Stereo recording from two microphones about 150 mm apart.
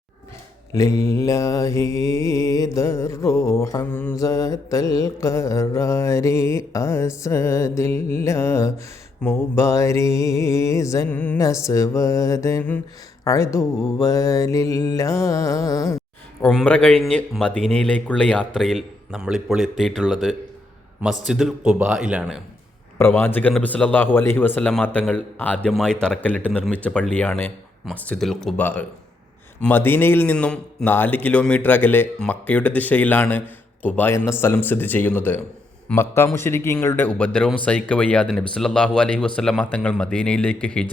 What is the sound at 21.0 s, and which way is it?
A man's voice, 5° right (ahead or behind).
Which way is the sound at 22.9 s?
15° left (ahead or behind).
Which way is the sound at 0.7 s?
20° left (ahead or behind).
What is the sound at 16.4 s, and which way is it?
Speech, 5° left (ahead or behind).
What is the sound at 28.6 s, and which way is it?
A man's voice, 10° left (ahead or behind).